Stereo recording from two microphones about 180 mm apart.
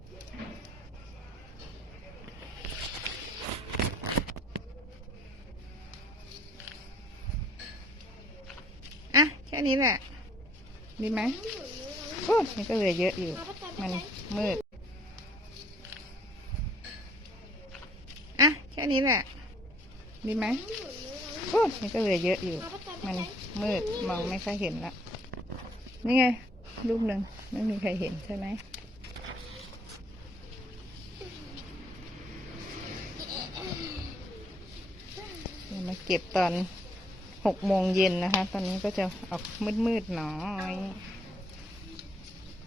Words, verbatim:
อ่ะแค่นี้แหละดีไหมโอ้มันก็เหลือเยอะอยู่มันมืดอ่ะแค่นี้แหละดีไหมโอ้มันก็เหลือเยอะอยู่มันมืดมองไม่ค่อยเห็นละนี่ไงรูปหนึ่งไม่มีใครเห็นใช่ไหมมาเก็บตอนหกโมงเย็นนะคะตอนนี้ก็จะออกมืดๆหน่อย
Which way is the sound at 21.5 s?
10° left (ahead or behind).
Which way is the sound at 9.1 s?
25° right (ahead or behind).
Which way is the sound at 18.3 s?
25° right (ahead or behind).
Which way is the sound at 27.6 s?
10° right (ahead or behind).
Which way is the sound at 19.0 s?
15° right (ahead or behind).